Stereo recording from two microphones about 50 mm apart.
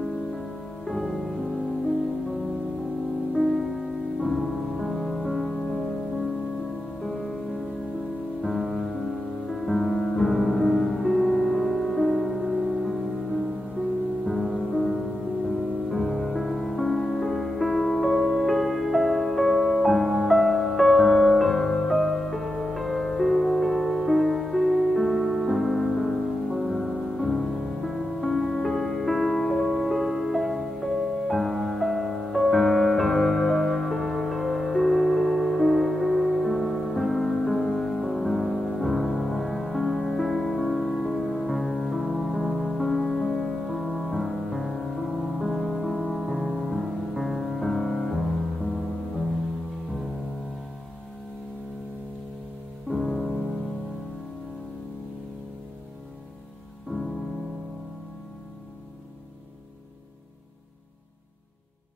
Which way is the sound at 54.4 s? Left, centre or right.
Centre.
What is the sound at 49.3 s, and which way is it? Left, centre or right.
Music, centre.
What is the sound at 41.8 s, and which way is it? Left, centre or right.
Music, centre.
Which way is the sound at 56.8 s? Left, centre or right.
Centre.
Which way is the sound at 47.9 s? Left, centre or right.
Centre.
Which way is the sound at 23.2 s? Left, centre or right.
Centre.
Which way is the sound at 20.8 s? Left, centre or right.
Centre.